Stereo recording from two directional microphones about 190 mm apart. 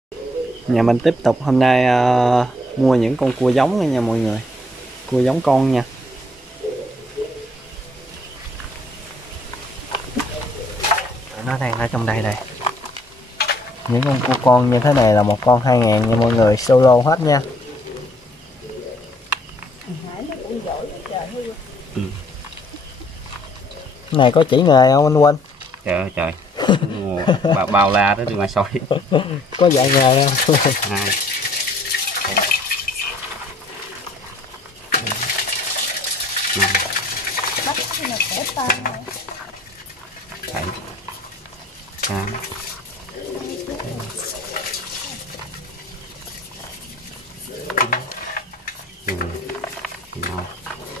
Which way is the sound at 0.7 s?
Centre (ahead or behind).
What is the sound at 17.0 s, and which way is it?
Speech, 20° left (ahead or behind).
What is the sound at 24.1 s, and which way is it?
Speech, 25° left (ahead or behind).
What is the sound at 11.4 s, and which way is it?
Speech, 5° left (ahead or behind).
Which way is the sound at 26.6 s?
20° left (ahead or behind).